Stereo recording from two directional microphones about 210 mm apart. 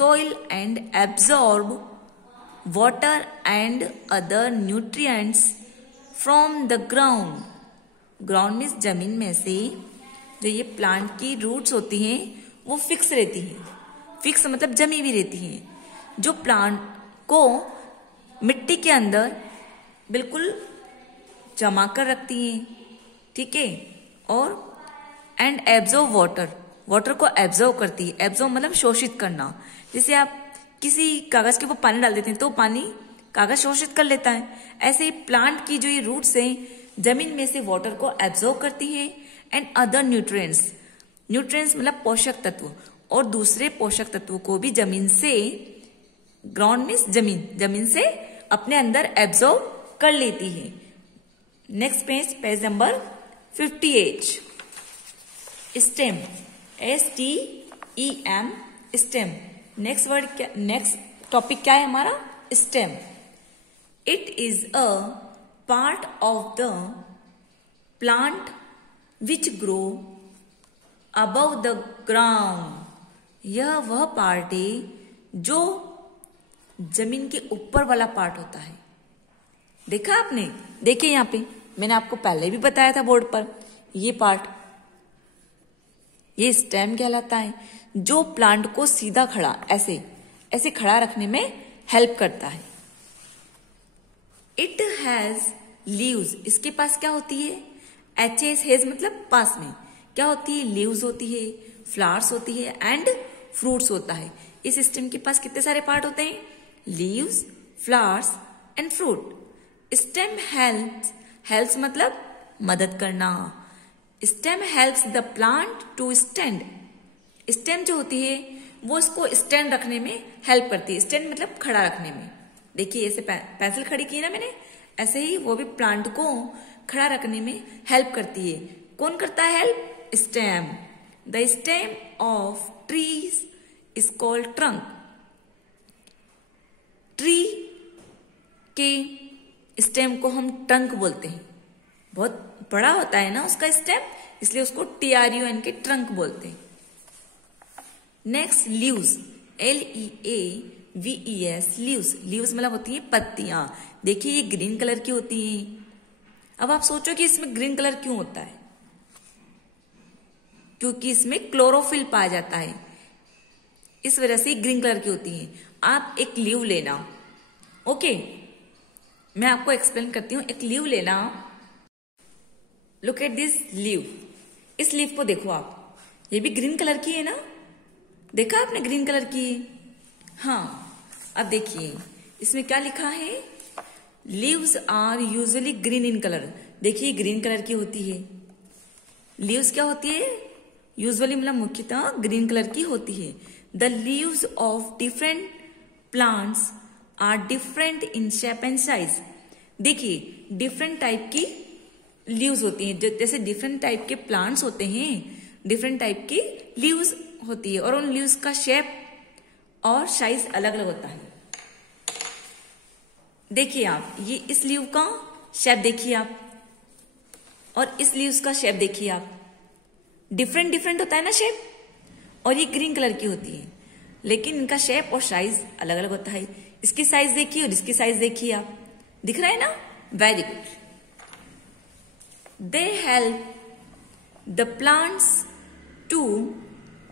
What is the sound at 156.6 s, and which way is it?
A woman's voice, 45° left (ahead or behind).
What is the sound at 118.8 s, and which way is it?
A woman's voice, 50° left (ahead or behind).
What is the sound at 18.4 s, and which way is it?
A woman's voice, 50° left (ahead or behind).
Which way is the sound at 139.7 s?
50° left (ahead or behind).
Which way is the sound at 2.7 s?
55° left (ahead or behind).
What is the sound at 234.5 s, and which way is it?
A woman's voice, 45° left (ahead or behind).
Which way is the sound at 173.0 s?
40° left (ahead or behind).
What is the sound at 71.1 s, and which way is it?
A woman's voice, 50° left (ahead or behind).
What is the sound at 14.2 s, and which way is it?
A woman's voice, 45° left (ahead or behind).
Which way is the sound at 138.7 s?
45° left (ahead or behind).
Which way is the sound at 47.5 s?
50° left (ahead or behind).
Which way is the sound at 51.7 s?
35° left (ahead or behind).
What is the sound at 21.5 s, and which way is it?
A woman's voice, 45° left (ahead or behind).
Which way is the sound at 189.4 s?
45° left (ahead or behind).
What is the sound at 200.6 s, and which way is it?
A woman's voice, 50° left (ahead or behind).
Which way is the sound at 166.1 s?
45° left (ahead or behind).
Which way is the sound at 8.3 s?
45° left (ahead or behind).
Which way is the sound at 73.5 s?
50° left (ahead or behind).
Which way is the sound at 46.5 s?
50° left (ahead or behind).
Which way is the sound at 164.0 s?
50° left (ahead or behind).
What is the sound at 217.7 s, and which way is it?
A woman's voice, 45° left (ahead or behind).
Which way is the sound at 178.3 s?
40° left (ahead or behind).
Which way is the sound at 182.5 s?
45° left (ahead or behind).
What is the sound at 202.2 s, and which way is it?
A woman's voice, 40° left (ahead or behind).